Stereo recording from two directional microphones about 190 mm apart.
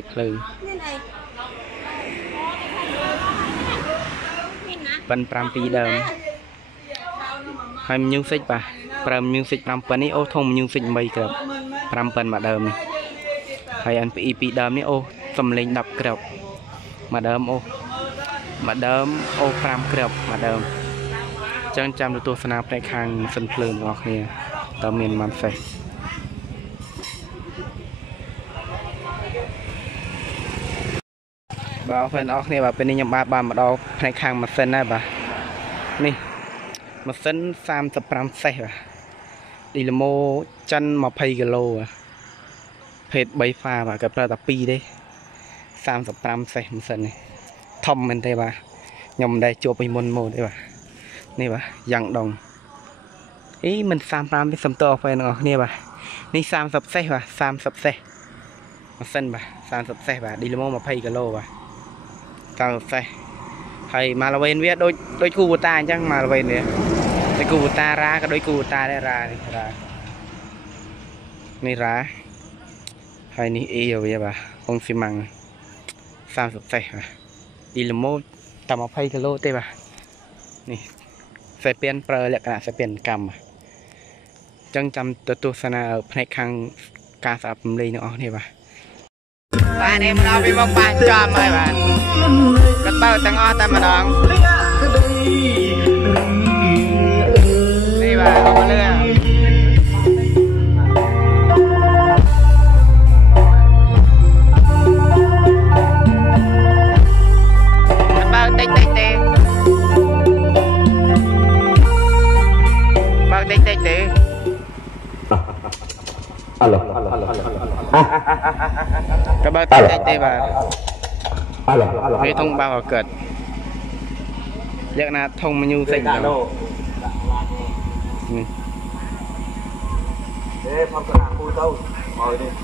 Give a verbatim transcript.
lư bần pram pi đờm hai music bà pram music pram bần ấy ô thông music mây cờ pram bần mà đờm hay anh pi pi đờm ấy ô tầm lên đập cờ mà đờm ô mà đờm ô pram cờ mà đờm chân chăm được tôi snap tại hàng sân phơi ngọc nè tầm miền man phê bảo phần óc này bà bên này nhầm ba ba mà đo này hàng mặt sân này bà nè mặt sân sam tập pram xe bà đi là mô chân mà pay kilo à phết bay pha và gặp ra tập pi đấy sam tập pram xe mặt sân này thom bên đây bà nhầm đây chụpไปmôn mô đây bàนี่bà dặn đồng ý mình sam pram với sầm to phải ngọc nè bàนี่sam sập xe bà sam sập xe mặt sân bà sam sập xe bà đi là mô mà pay kilo bà tao xe hay mà là bên biết đôi đôi cu ta chắc mà là bên này đôi cu ta ra cái đôi cu ta đây ra ra này ra hay ní yêu vậy bà ông xi măng sam sập xe bà đi là mô tầm một pay kilo tê bà nè xe pen prơ lại cả xe pen cầm chân chăm từ tu sana ởផ្នែកខាងការស្អាតពំលីទាំងអស់នេះបាទបាទនេះមកដល់ពីមកបាញ់ចំហើយបាទគាត់បើទាំងអស់តែម្ដងនេះបាទមកលើគាត់បើតិចតិចទេបើតិចតិចទេHalo, halo, halo, halo. Các bạn thấy đây bà. Halo, halo. Cái thông báo ở cật. Liệt là thông mà nhu xanh đâu. Ê, phong cửa hàng vui đâu. Mời đi.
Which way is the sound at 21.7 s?
Centre (ahead or behind).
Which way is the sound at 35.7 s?
45° left (ahead or behind).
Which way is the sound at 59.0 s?
Centre (ahead or behind).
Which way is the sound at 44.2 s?
15° right (ahead or behind).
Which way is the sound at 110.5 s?
25° left (ahead or behind).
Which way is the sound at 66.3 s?
5° left (ahead or behind).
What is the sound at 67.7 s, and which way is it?
Speech, centre (ahead or behind).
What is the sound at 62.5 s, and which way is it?
Speech, centre (ahead or behind).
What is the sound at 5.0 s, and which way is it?
Speech, 5° right (ahead or behind).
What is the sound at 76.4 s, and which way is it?
Speech, centre (ahead or behind).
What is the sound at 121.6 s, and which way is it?
Speech, 5° right (ahead or behind).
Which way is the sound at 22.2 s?
Centre (ahead or behind).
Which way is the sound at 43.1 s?
Centre (ahead or behind).